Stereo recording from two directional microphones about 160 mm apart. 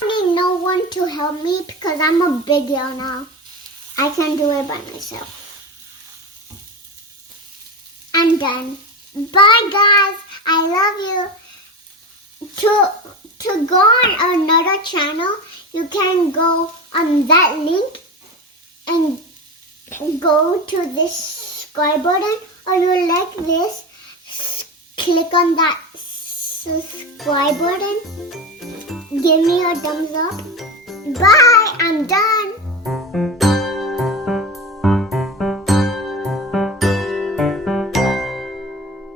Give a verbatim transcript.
I need no one to help me because I'm a big girl now. I can do it by myself. I'm done. Bye, guys. I love you. To, to go on another channel, you can go on that link and go to this subscribe button, or you like this, click on that subscribe button. Give me a thumbs up. Bye. I'm done.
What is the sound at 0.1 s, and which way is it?
A child's voice, 30° left (ahead or behind).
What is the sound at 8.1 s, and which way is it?
A child's voice, 30° left (ahead or behind).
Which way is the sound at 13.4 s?
25° left (ahead or behind).